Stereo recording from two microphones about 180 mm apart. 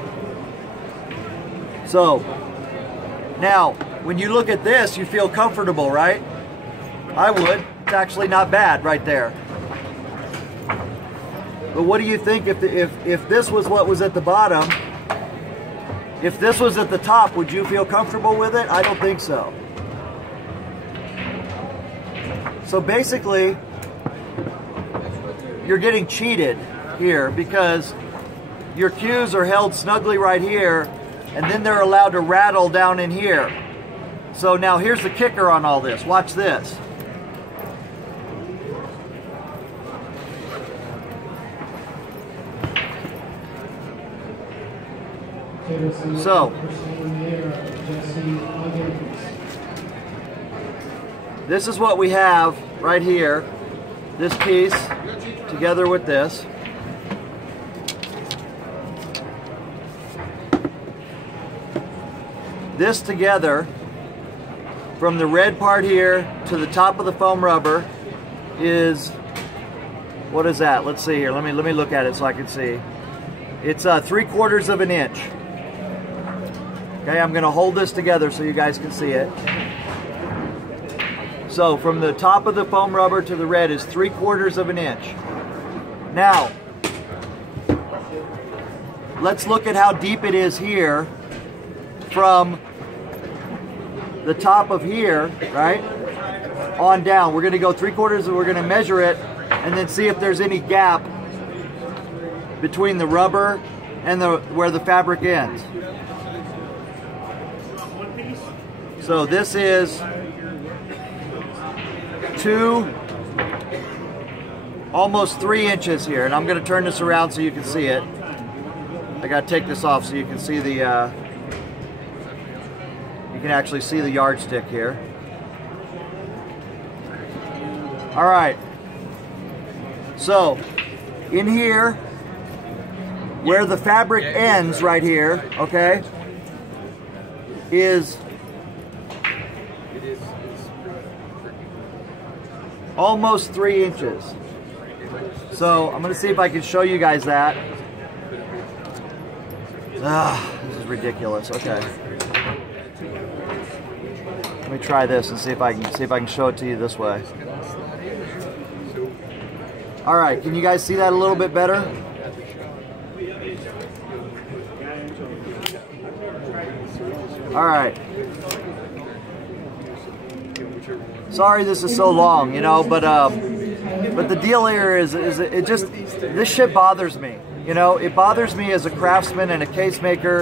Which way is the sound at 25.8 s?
10° left (ahead or behind).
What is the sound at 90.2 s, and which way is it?
A man's voice, 5° right (ahead or behind).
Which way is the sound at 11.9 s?
10° left (ahead or behind).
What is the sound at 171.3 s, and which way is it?
A man's voice, 20° right (ahead or behind).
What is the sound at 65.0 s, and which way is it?
Speech, centre (ahead or behind).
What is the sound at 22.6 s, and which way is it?
Speech, 15° left (ahead or behind).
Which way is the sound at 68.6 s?
10° left (ahead or behind).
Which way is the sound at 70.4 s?
10° left (ahead or behind).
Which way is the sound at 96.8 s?
10° right (ahead or behind).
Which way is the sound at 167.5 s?
20° right (ahead or behind).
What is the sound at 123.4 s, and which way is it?
Speech, 5° right (ahead or behind).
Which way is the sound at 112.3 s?
Centre (ahead or behind).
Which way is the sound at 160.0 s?
20° right (ahead or behind).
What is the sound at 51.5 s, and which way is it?
Speech, centre (ahead or behind).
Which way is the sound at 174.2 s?
15° right (ahead or behind).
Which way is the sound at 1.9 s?
10° right (ahead or behind).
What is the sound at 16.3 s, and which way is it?
A man's voice, 10° left (ahead or behind).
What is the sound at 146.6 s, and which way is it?
Speech, centre (ahead or behind).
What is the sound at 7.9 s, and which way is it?
Speech, centre (ahead or behind).